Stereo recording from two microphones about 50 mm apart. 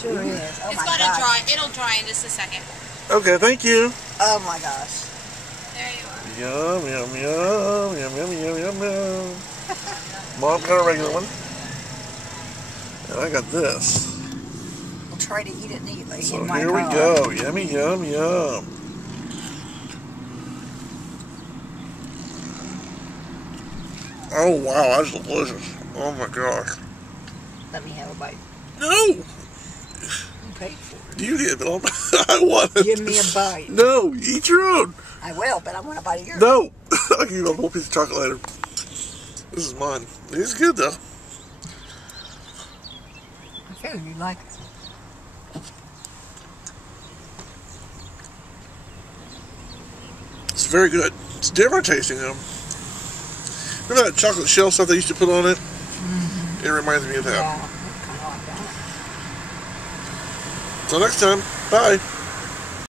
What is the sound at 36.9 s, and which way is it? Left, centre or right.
Throat clearing, right.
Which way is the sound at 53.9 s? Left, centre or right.
Centre.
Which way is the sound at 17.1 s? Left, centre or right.
Centre.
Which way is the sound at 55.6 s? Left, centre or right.
Right.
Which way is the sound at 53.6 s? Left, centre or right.
Right.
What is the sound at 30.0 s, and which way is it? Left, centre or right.
Dog, centre.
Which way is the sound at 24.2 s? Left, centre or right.
Centre.